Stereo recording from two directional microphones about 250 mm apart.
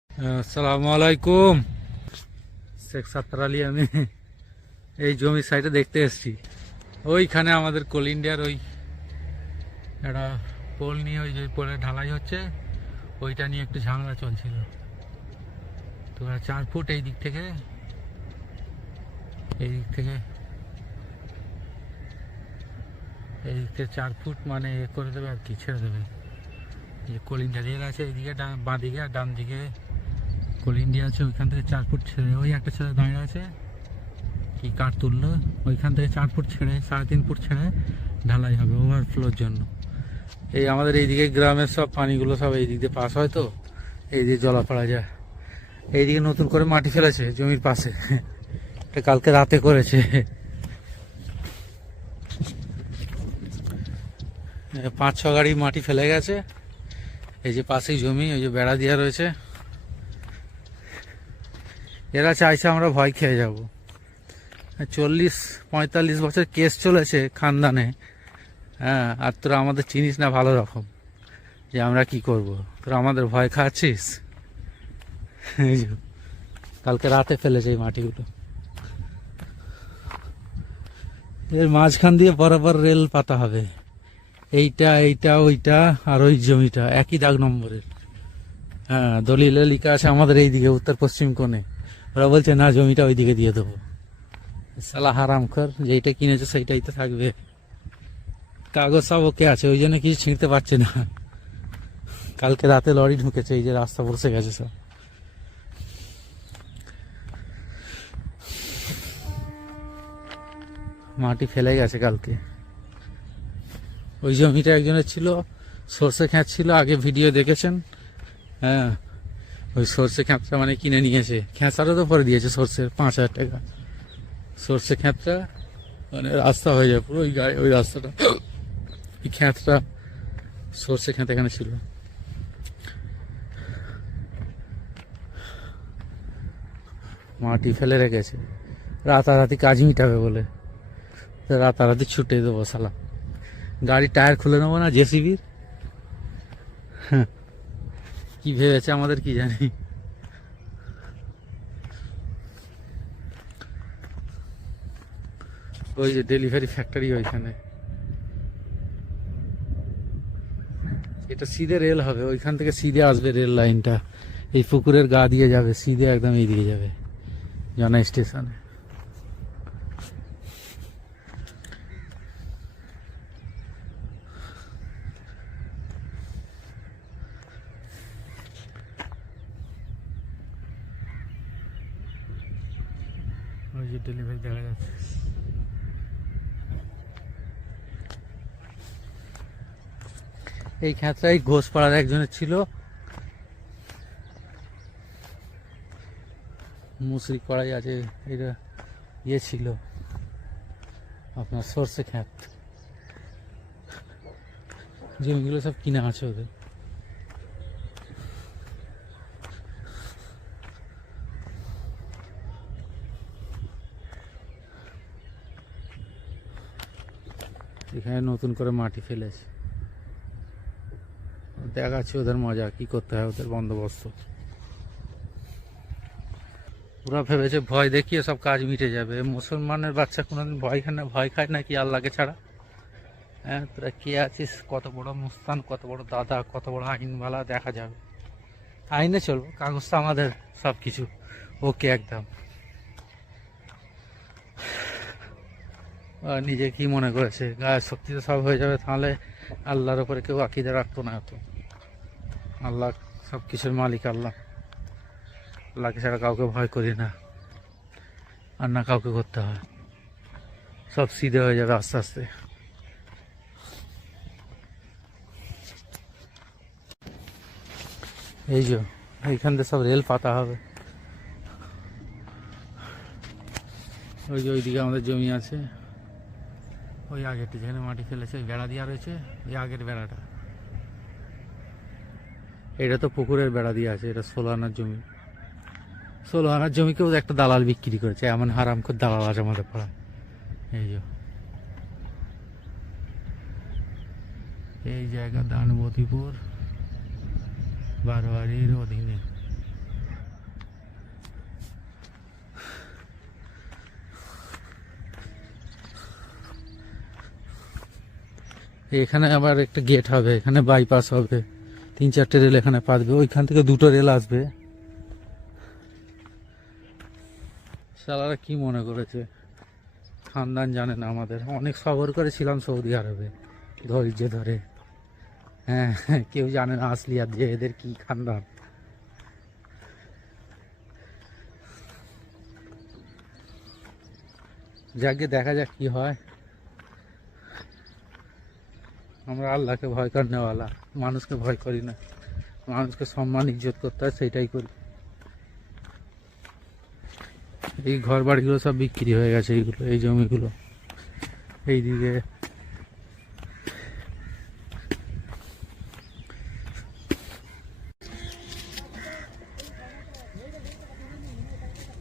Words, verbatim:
আসসালামু আলাইকুম। শেখ সাত্তার আলী, আমি এই জমি সাইডে দেখতে এসেছি। ওইখানে আমাদের কোল ইন্ডিয়ার ওই একটা পোল নিয়ে, ওই যে পোলে ঢালাই হচ্ছে, ওইটা নিয়ে একটু ঝামেলা চলছিল। তো চার ফুট এই দিক থেকে এই দিক থেকে এই দিক থেকে চার ফুট মানে এ করে দেবে আর কি, ছেড়ে দেবে। যে কোল ইন্ডিয়া রেল আছে এইদিকে বাঁ দিকে, আর ডান দিকে কোল ইন্ডিয়া আছে, ওইখান থেকে চার ফুট ছেড়ে ওই একটা ছেলে দাঁড়িয়ে আছে, কি কাঠ তুললো, ওইখান থেকে চার ফুট ছেড়ে সাড়ে তিন ফুট ছেড়ে ঢালাই হবে ওভারফ্লোর জন্য। এই আমাদের এইদিকে গ্রামের সব পানিগুলো সব এই দিক দিয়ে পাস হয়, তো এই দিকে জলাপাড়া যায়। এইদিকে নতুন করে মাটি ফেলেছে জমির পাশে, কালকে রাতে করেছে। পাঁচ ছ গাড়ি মাটি ফেলে গেছে। এই যে পাশেই জমি, ওই যে বেড়া দেওয়া রয়েছে। এরা চাইছে আমরা ভয় খেয়ে যাব। চল্লিশ পঁয়তাল্লিশ বছর কেস চলেছে খানদানে, হ্যাঁ, আর তোরা আমাদের চিনিস না ভালো রকম, যে আমরা কি করব, তোরা আমাদের ভয় খাচ্ছিস। কালকে রাতে ফেলেছে এই মাটিগুলো। এর মাঝখান দিয়ে বরাবর রেল পাতা হবে, এইটা এইটা ওইটা আর ওই জমিটা একই দাগ নম্বরের। হ্যাঁ, দলিলে লেখা আছে আমাদের এইদিকে উত্তর পশ্চিম কোণে। ওরা বলছে না, জমিটা ওইদিকে দিয়ে দেবো। সালা হারাম কর, যেইটা কিনেছে সেইটাই তো থাকবে। কাগজ সব ওকে আছে, ওই জন্য কিছু ছিঁড়তে পারছে না। কালকে রাতে লরি ঢুকেছে, এই যে রাস্তা বসে গেছে সব। মাটি ফেলে গেছে কালকে। ওই জমিটা একজনের ছিল, সর্ষে খ্যাঁচ ছিল, আগে ভিডিও দেখেছেন। হ্যাঁ, ওই সর্ষে খ্যাঁচটা মানে কিনে নিয়েছে, খ্যাঁচারও তো পরে দিয়েছে সর্ষের পাঁচ হাজার টাকা। সর্ষে খ্যাঁচটা মানে রাস্তা হয়ে যায় পুরো, ওই গায়ে ওই রাস্তাটা, ওই খ্যাঁচটা সর্ষে খ্যাঁচ এখানে ছিল। মাটি ফেলে রেখেছে রাতারাতি কাজ মিটাবে বলে, রাতারাতি ছুটে দেবো সালা। গাড়ির টায়ার খুলে নেবো না জেসিবির। হ্যাঁ, কি ভেবেছে আমাদের কি জানি। ওই যে ডেলিভারি ফ্যাক্টরি ওইখানে, এটা সিধে রেল হবে, ওইখান থেকে সিধে আসবে রেল লাইনটা, এই পুকুরের গা দিয়ে যাবে সিধে একদম এই দিকে যাবে জনা স্টেশনে। ওই যে ডেলিভারি দেখা যাচ্ছে। এই ক্ষেত্রে ঘোষপাড়ার একজনের ছিল, মুসরি কড়াই আছে, এটা ইয়ে ছিল আপনার সর্ষে ক্ষেত, জমিগুলো সব কিনা আছে ওদের। এখানে নতুন করে মাটি ফেলেছে, দেখাচ্ছে ওদের মজা, কি করতে হয় ওদের বন্দোবস্ত। ওরা ভেবেছে ভয় দেখিয়ে সব কাজ মিটে যাবে। মুসলমানের বাচ্চা কোনোদিন ভয় খায় না, ভয় খায় না কি আল্লাহকে ছাড়া। হ্যাঁ, তোরা কে আছিস, কত বড় মুস্তান, কত বড় দাদা, কত বড় আইনওয়ালা দেখা যাবে। আইনে চলবো, কাগজটা আমাদের সব কিছু ওকে একদম। নিজে কি মনে করেছে গায়ের শক্তিতে সব হয়ে যাবে, তাহলে আল্লাহর ওপরে কেউ আকিদা রাখতো না। এত আল্লাহ সব কিছুর মালিক, আল্লাহ, আল্লাহকে ছাড়া কাউকে ভয় করি না, আর না কাউকে করতে হয়, সব সিধে হয়ে যাবে আস্তে আস্তে। এই যে এইখান থেকে সব রেল পাতা হবে। ওই যে ওইদিকে আমাদের জমি আছে, ওই আগেরটি যেখানে মাটি ফেলেছে ওই বেড়া দেওয়া রয়েছে, ওই আগের বেড়াটা। এটা তো পুকুরের বেড়া দিয়ে আছে, এটা ষোলো আনার জমি। ষোলো আনার জমিকেও একটা দালাল বিক্রি করেছে, এমন হারাম করে দালাল আছে আমাদের পাড়া। এই যে এই জায়গা দানবতীপুর বারোয়ারির অধীনে। এখানে আবার একটা গেট হবে, এখানে বাইপাস হবে, তিন চারটে রেল এখানে পাবে, ওইখান থেকে দুটো রেল আসবে। শালারা কি মনে করেছে, খানদান জানে না আমাদের। অনেক সফর করেছিলাম সৌদি আরবে ধৈর্য ধরে, হ্যাঁ, কেউ জানে না আসলিয়াত যে এদের কি খানদান। যাকে দেখা যাক কি হয়। আমরা আল্লাহকে ভয় করনেওয়ালা, মানুষকে ভয় করি না। মানুষকে সম্মান ইজ্জত করতে হয়, সেইটাই করি। এই ঘর বাড়িগুলো সব বিক্রি হয়ে গেছে, এইগুলো, এই জমিগুলো এইদিকে।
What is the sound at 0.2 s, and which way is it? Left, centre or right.
A man's voice, centre.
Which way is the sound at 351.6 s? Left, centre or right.
Centre.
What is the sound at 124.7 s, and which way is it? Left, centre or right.
Speech, left.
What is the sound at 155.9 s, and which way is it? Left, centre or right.
A man's voice, centre.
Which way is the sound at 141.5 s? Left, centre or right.
Centre.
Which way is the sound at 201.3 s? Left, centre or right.
Centre.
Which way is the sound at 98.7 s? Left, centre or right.
Left.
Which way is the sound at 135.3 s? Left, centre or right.
Centre.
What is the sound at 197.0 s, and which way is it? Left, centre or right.
Speech, centre.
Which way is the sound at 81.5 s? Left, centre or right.
Left.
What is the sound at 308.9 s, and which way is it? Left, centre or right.
Speech, centre.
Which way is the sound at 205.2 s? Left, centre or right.
Left.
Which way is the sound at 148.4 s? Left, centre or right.
Centre.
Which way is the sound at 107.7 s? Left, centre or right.
Centre.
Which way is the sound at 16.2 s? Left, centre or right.
Centre.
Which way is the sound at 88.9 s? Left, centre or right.
Left.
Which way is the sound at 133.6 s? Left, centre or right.
Centre.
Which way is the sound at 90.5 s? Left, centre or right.
Centre.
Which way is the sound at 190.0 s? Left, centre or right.
Centre.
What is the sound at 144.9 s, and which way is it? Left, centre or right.
Speech, left.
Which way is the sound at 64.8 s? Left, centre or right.
Centre.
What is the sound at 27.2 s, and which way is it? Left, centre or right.
A man's voice, centre.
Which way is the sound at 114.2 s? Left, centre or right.
Centre.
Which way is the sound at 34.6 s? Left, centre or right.
Centre.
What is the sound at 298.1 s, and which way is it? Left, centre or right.
Speech, centre.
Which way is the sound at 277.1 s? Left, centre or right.
Centre.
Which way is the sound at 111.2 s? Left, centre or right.
Centre.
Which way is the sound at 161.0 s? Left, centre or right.
Centre.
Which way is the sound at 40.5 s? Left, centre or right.
Centre.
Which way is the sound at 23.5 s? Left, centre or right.
Centre.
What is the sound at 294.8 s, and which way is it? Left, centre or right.
Speech, centre.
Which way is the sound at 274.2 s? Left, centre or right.
Centre.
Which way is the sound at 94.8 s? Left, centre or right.
Left.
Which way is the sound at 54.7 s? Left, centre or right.
Centre.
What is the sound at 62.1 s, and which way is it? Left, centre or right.
Speech, centre.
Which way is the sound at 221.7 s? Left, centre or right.
Centre.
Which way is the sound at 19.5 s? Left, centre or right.
Centre.